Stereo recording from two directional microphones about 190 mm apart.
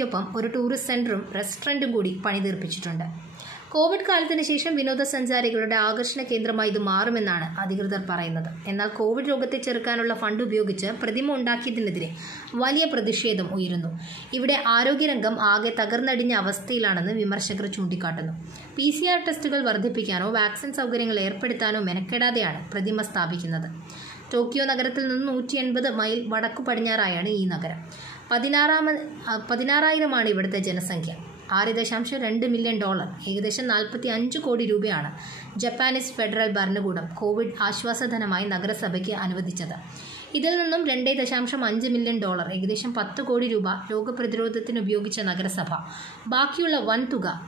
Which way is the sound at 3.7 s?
20° right (ahead or behind).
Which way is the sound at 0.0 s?
20° right (ahead or behind).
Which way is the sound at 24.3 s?
20° right (ahead or behind).